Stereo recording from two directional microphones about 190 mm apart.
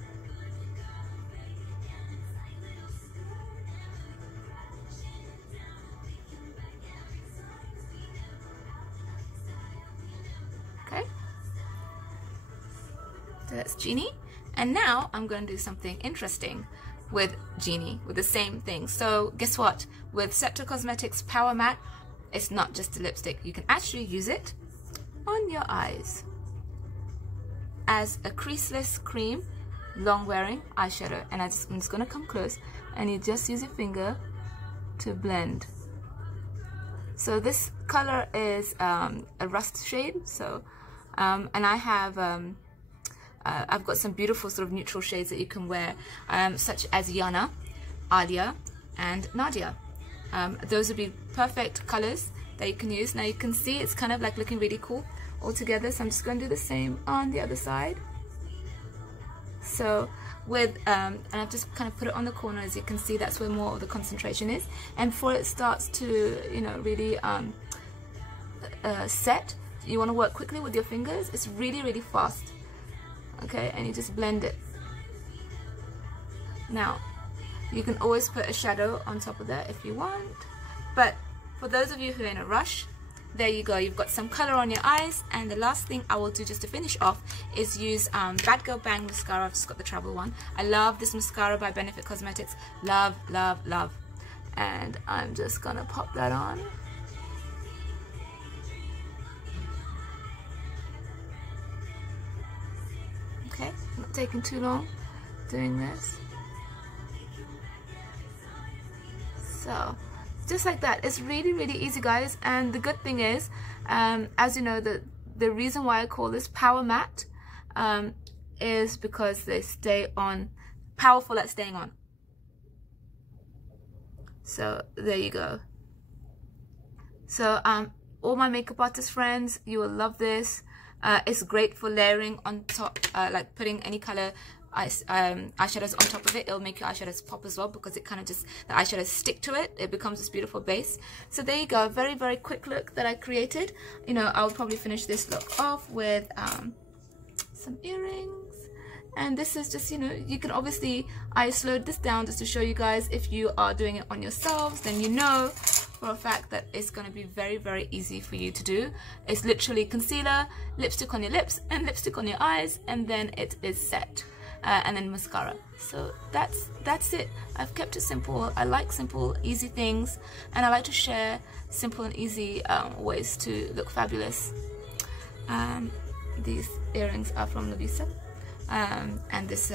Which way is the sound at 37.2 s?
5° left (ahead or behind).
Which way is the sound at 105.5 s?
5° left (ahead or behind).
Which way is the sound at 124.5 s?
5° left (ahead or behind).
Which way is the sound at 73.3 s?
5° left (ahead or behind).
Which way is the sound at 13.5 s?
5° left (ahead or behind).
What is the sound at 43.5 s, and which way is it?
A woman's voice, 5° left (ahead or behind).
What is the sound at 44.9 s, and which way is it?
A woman's voice, 5° left (ahead or behind).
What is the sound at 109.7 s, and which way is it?
A woman's voice, 5° left (ahead or behind).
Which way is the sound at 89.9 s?
Centre (ahead or behind).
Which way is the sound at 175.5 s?
5° right (ahead or behind).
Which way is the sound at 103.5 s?
10° left (ahead or behind).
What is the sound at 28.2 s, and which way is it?
A woman's voice, centre (ahead or behind).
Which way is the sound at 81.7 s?
5° left (ahead or behind).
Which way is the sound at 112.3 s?
5° left (ahead or behind).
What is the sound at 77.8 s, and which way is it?
A woman's voice, 5° left (ahead or behind).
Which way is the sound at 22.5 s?
5° left (ahead or behind).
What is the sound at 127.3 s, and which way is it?
A woman's voice, 5° left (ahead or behind).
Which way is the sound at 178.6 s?
5° left (ahead or behind).